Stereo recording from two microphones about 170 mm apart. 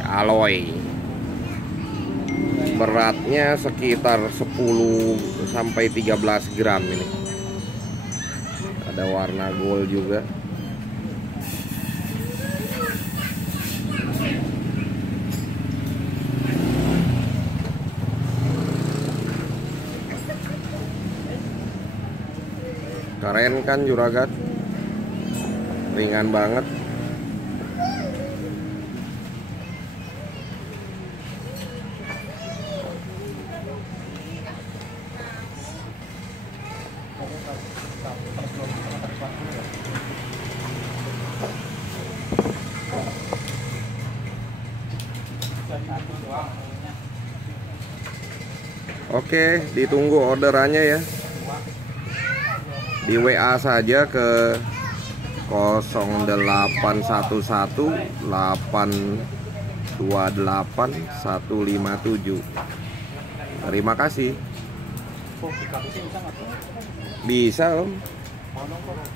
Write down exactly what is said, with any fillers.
alloy. Beratnya sekitar sepuluh sampai tiga belas gram ini. Ada warna gold juga. Keren kan juragan, ringan banget. Oke, ditunggu orderannya ya. Di W A saja ke nol delapan satu satu delapan dua delapan satu lima tujuh. Terima kasih. Bisa Om.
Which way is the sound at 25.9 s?
20° right (ahead or behind).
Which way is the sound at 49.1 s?
15° right (ahead or behind).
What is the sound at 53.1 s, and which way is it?
Speech, 15° right (ahead or behind).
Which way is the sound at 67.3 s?
20° right (ahead or behind).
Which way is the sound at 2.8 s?
10° right (ahead or behind).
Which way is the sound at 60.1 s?
20° right (ahead or behind).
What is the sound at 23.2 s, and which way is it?
Speech, 20° right (ahead or behind).